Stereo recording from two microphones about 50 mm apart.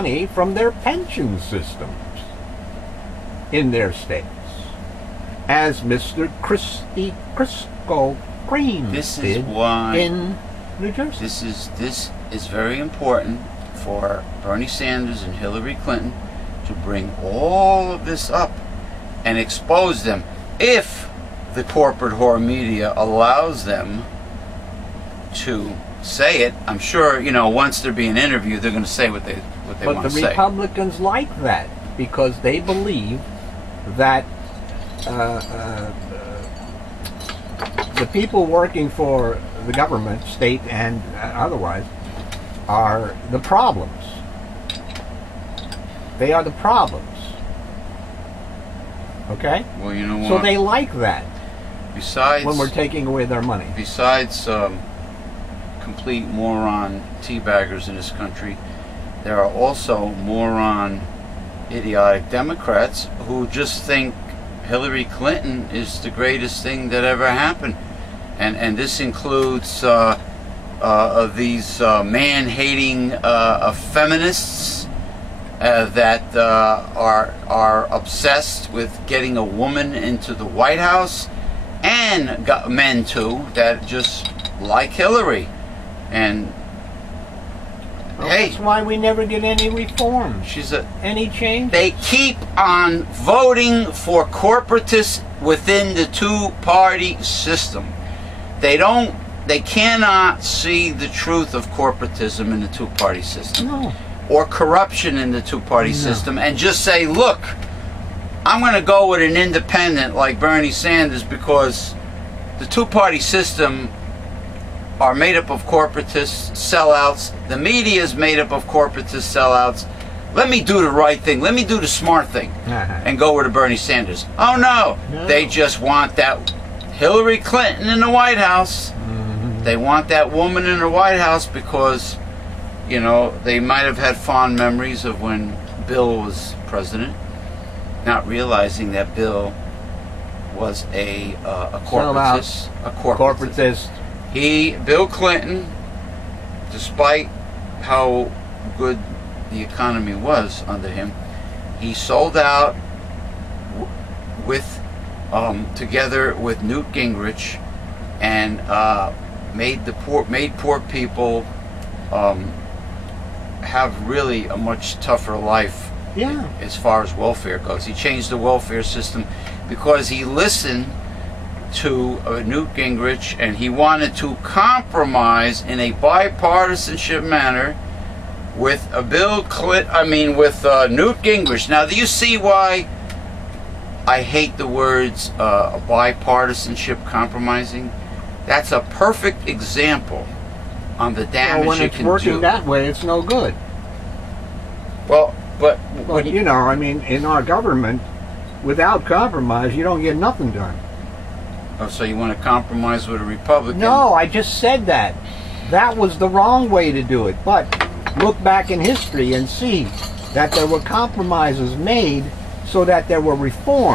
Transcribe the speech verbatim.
money from their pension systems in their states, as Mister Christie Crisco Green this did is why, in New Jersey. This is this is very important for Bernie Sanders and Hillary Clinton to bring all of this up and expose them. If the corporate whore media allows them to say it, I'm sure, you know, once they're being interviewed, they're going to say what they what they want to say. But the Republicans like that because they believe that uh, uh, uh, the people working for the government, state and uh, otherwise, are the problems. They are the problems. Okay? Well, you know what? So they like that. Besides, when we're taking away their money. Besides um, complete moron teabaggers in this country, there are also moron, idiotic Democrats who just think Hillary Clinton is the greatest thing that ever happened. And, and this includes uh, uh, these uh, man-hating uh, feminists uh, that uh, are, are obsessed with getting a woman into the White House, and got men too that just like Hillary. And well, hey, that's why we never get any reform. She's a any change. They keep on voting for corporatists within the two-party system. They don't. They cannot see the truth of corporatism in the two-party system, no. or corruption in the two-party no. system, and just say, "Look, I'm going to go with an independent like Bernie Sanders because the two-party system are made up of corporatists, sellouts. The media is made up of corporatist sellouts. Let me do the right thing. Let me do the smart thing uh-huh. and go with a Bernie Sanders." Oh, no. no. They just want that Hillary Clinton in the White House. Mm-hmm. They want that woman in the White House because, you know, they might have had fond memories of when Bill was president, not realizing that Bill was a uh, a corporatist. A corporatist. corporatist. He, Bill Clinton, despite how good the economy was under him, he sold out w with um, together with Newt Gingrich, and uh, made the poor made poor people um, have really a much tougher life. Yeah. As far as welfare goes, he changed the welfare system because he listened to uh, Newt Gingrich, and he wanted to compromise in a bipartisanship manner with a Bill Clinton. I mean, with uh, Newt Gingrich. Now, do you see why I hate the words uh, bipartisanship compromising? That's a perfect example on the damage well, when it can do. When it's working that way, it's no good. Well. But, but you know, I mean, in our government, without compromise, you don't get nothing done. Oh, so you want to compromise with a Republican? No, I just said that. That was the wrong way to do it. But look back in history and see that there were compromises made so that there were reforms.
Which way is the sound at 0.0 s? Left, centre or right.
Left.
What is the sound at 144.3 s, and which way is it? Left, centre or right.
Speech, centre.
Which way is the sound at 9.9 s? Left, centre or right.
Left.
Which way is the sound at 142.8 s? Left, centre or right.
Centre.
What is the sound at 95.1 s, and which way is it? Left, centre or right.
Speech, centre.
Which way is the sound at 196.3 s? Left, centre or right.
Left.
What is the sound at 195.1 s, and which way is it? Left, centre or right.
Speech, centre.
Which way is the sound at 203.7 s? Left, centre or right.
Left.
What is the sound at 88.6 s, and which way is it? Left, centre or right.
Speech, left.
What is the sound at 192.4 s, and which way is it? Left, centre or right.
Speech, left.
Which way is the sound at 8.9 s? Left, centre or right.
Centre.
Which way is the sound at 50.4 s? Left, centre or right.
Left.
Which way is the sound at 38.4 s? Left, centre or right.
Left.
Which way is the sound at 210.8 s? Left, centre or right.
Left.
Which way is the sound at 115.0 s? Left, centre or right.
Centre.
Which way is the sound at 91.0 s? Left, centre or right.
Left.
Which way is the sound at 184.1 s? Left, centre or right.
Centre.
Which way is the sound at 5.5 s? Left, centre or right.
Left.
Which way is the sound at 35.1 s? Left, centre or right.
Left.